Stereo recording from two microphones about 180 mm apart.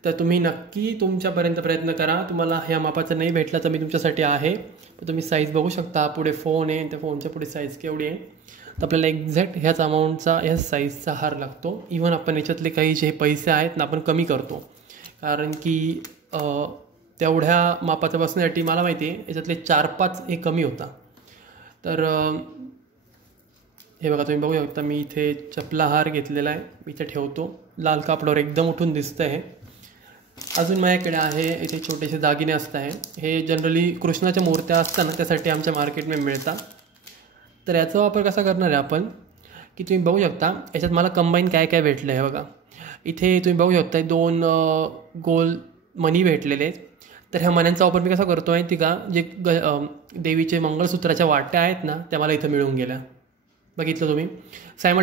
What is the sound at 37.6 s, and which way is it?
Speech, 50° right (ahead or behind).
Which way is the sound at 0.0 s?
45° right (ahead or behind).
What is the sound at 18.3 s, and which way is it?
Speech, 50° right (ahead or behind).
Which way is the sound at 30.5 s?
45° right (ahead or behind).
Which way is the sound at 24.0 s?
45° right (ahead or behind).